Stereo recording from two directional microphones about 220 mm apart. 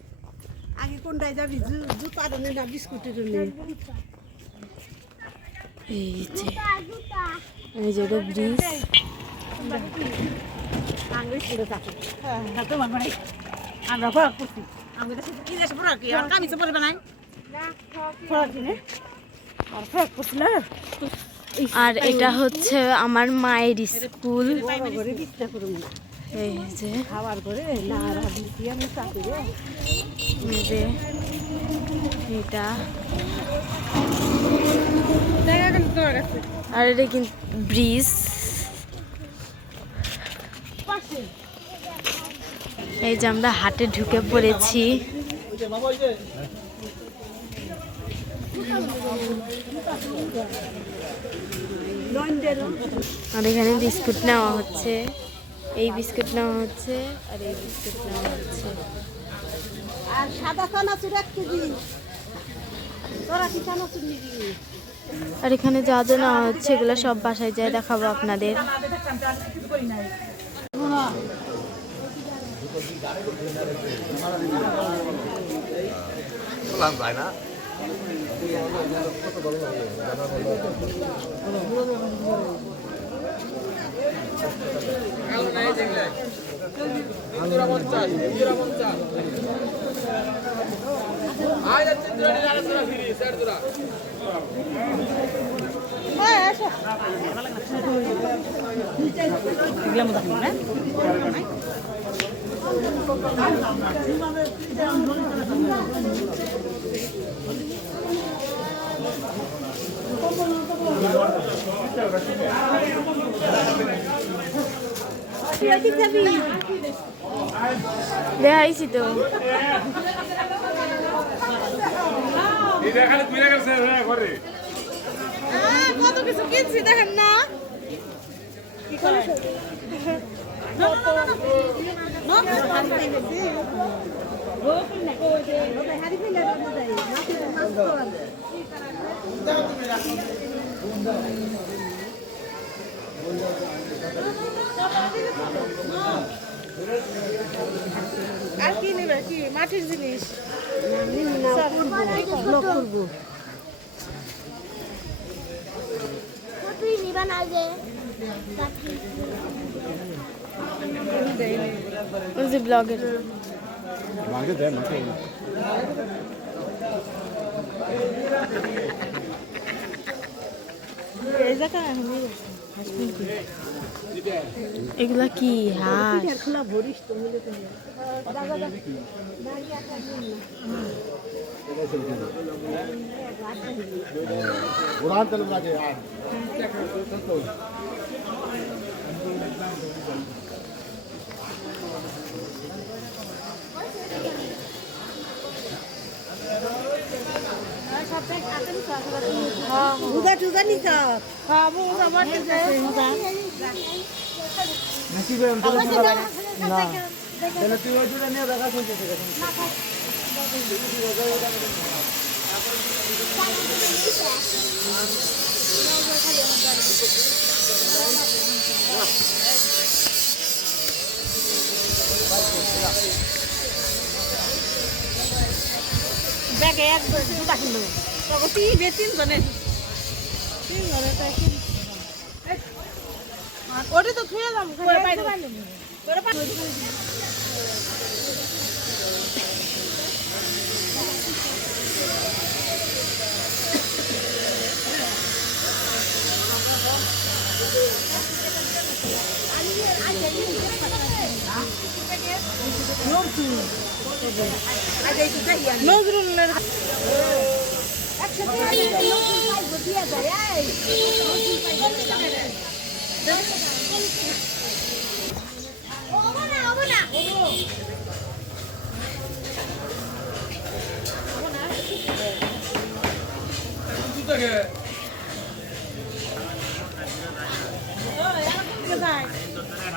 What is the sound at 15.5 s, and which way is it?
Speech, 75° right (ahead or behind).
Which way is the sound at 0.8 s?
90° right.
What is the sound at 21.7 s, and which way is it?
A woman's voice, centre (ahead or behind).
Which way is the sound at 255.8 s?
40° right (ahead or behind).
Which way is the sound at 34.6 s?
35° left (ahead or behind).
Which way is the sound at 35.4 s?
45° left (ahead or behind).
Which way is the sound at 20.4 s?
15° left (ahead or behind).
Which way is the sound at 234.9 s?
35° right (ahead or behind).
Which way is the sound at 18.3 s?
15° right (ahead or behind).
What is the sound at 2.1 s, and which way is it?
Speech, 35° right (ahead or behind).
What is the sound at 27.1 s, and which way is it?
Speech, 10° right (ahead or behind).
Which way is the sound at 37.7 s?
5° right (ahead or behind).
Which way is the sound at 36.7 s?
15° right (ahead or behind).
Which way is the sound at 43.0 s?
Centre (ahead or behind).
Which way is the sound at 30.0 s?
35° right (ahead or behind).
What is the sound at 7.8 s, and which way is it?
A woman's voice, 15° right (ahead or behind).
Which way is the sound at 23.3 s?
Centre (ahead or behind).